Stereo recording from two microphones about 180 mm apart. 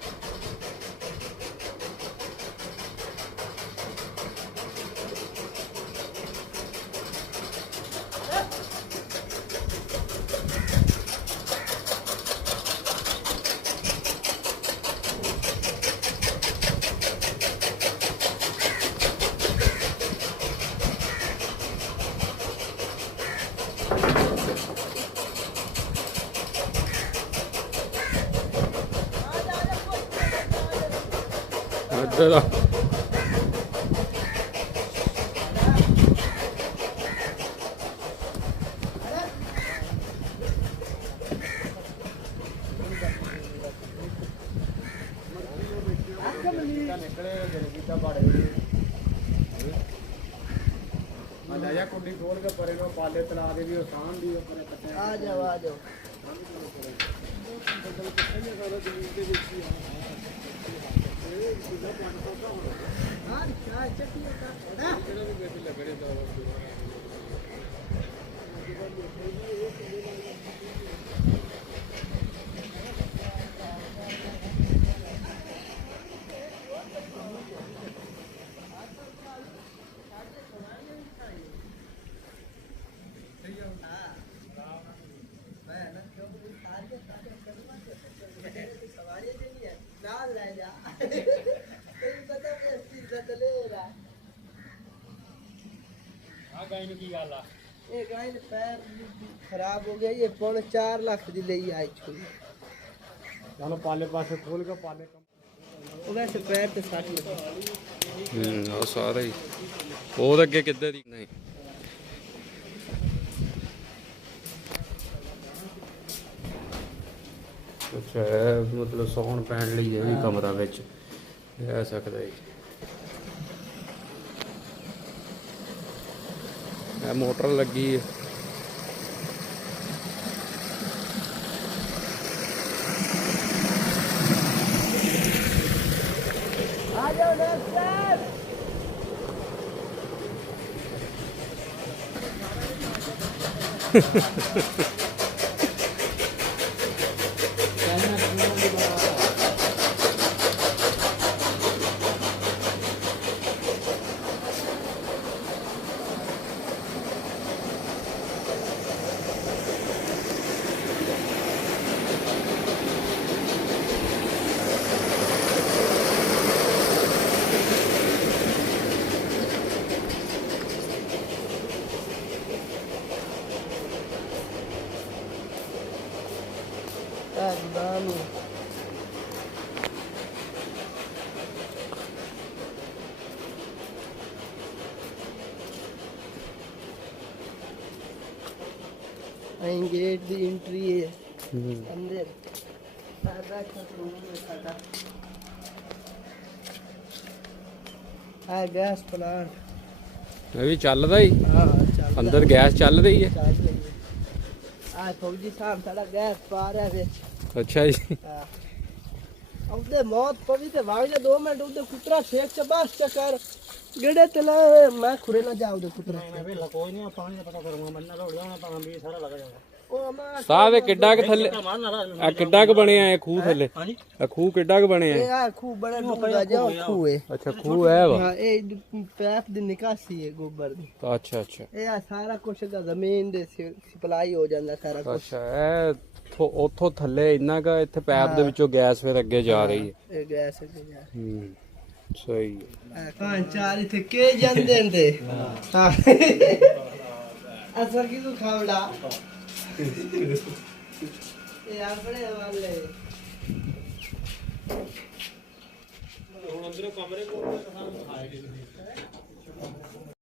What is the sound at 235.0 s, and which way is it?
Speech, 25° right (ahead or behind).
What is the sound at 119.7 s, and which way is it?
Speech, 20° right (ahead or behind).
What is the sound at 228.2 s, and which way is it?
Speech, 55° right (ahead or behind).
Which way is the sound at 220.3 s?
Centre (ahead or behind).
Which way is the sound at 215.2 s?
5° left (ahead or behind).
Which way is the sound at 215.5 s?
25° left (ahead or behind).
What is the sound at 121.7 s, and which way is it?
Speech, 5° left (ahead or behind).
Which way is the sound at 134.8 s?
40° left (ahead or behind).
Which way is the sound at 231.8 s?
40° right (ahead or behind).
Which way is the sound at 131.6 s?
Centre (ahead or behind).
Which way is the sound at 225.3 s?
10° left (ahead or behind).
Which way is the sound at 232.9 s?
55° right (ahead or behind).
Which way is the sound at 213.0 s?
35° right (ahead or behind).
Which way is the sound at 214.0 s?
50° right (ahead or behind).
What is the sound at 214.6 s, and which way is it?
Speech, 25° right (ahead or behind).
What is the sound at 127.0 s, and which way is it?
Speech, centre (ahead or behind).